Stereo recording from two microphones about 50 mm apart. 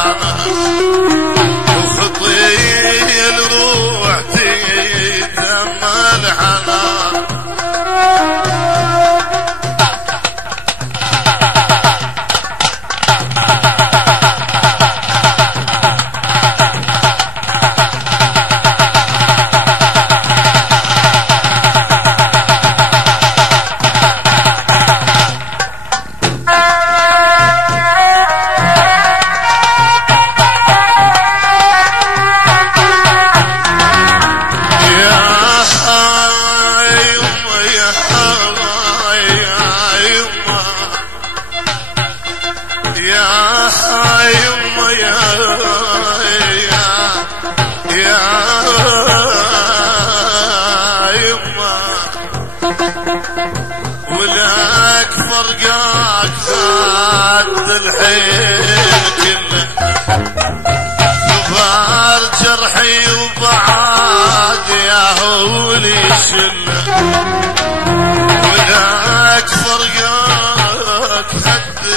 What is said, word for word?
وخطي الروح تتأمل حنان ولك فرقاك خد الحين كله كبار جرحي وبعاد يا هولي شله ولك فرقاك خد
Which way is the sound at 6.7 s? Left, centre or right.
Centre.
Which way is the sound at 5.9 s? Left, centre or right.
Right.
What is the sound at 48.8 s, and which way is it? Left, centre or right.
Music, right.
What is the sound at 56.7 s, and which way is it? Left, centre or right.
Mantra, right.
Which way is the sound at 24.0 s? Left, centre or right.
Right.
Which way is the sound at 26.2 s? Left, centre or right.
Right.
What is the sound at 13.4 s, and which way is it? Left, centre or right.
Music, right.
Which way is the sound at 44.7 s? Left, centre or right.
Right.